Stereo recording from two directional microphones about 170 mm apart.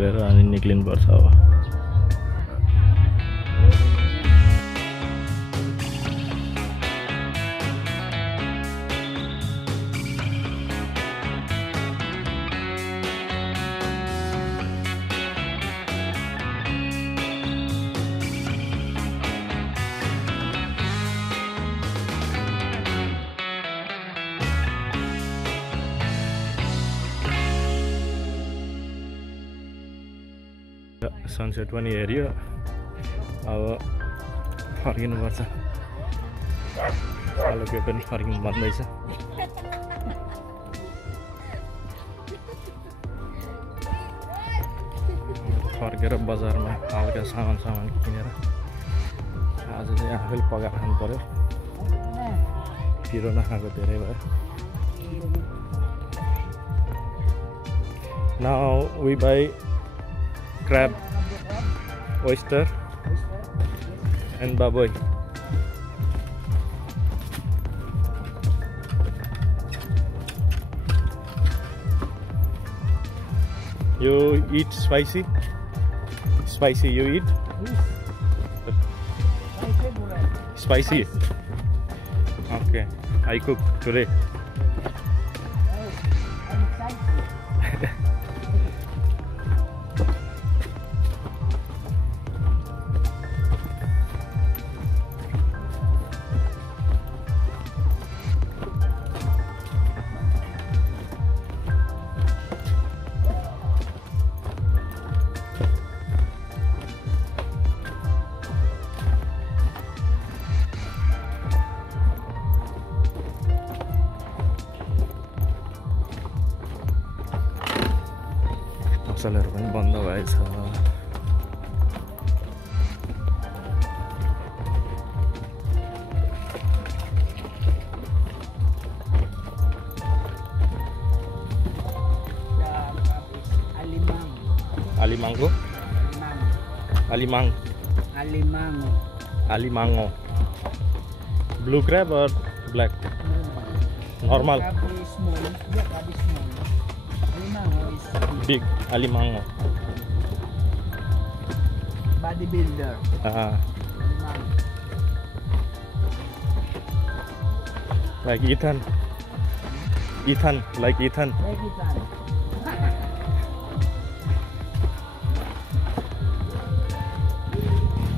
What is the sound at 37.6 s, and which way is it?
Speech, 5° right (ahead or behind).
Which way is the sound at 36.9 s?
Centre (ahead or behind).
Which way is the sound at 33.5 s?
15° right (ahead or behind).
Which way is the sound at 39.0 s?
50° right (ahead or behind).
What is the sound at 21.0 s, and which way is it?
Music, centre (ahead or behind).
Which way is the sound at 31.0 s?
5° right (ahead or behind).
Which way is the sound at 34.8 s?
15° right (ahead or behind).